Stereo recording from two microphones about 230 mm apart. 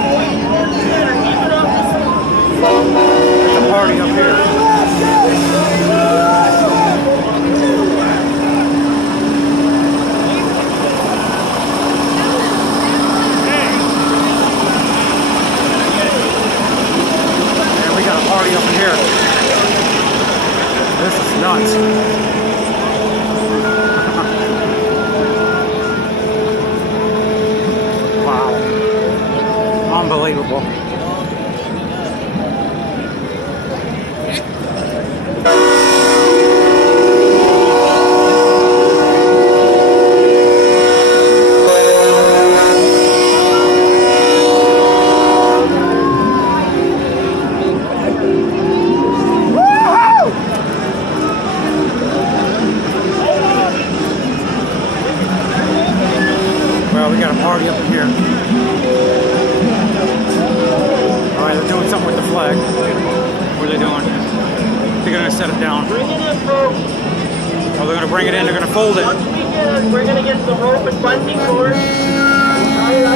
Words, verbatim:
It's a party up here. And we got a party up in here. This is nuts. Wow. Unbelievable. We got a party up in here. Alright, they're doing something with the flag. What are they doing? They're going to set it down. Bring it in, folks. Oh, they're going to bring it in, they're going to fold it. Once we get, we're going to get the rope and bunting cord.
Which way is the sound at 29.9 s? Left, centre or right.
Centre.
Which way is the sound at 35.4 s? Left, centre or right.
Right.